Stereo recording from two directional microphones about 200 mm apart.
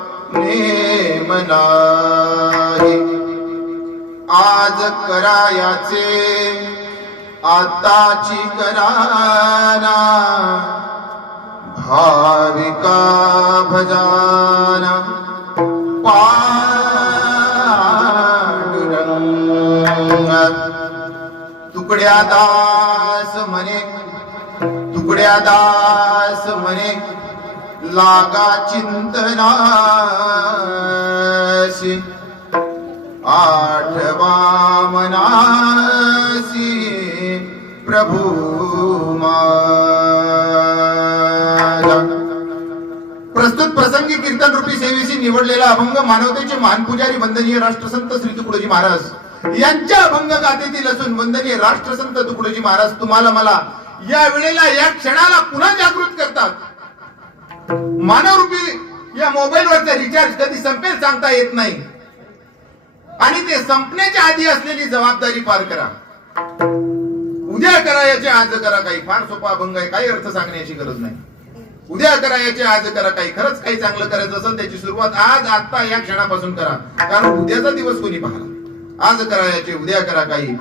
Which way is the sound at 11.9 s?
20° left (ahead or behind).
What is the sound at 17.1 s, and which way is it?
Music, 25° left (ahead or behind).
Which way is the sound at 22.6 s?
25° left (ahead or behind).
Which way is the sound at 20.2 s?
20° left (ahead or behind).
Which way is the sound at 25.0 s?
20° left (ahead or behind).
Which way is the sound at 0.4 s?
20° left (ahead or behind).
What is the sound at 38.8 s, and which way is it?
Mantra, 20° left (ahead or behind).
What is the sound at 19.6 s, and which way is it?
Music, 20° left (ahead or behind).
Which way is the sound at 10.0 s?
20° left (ahead or behind).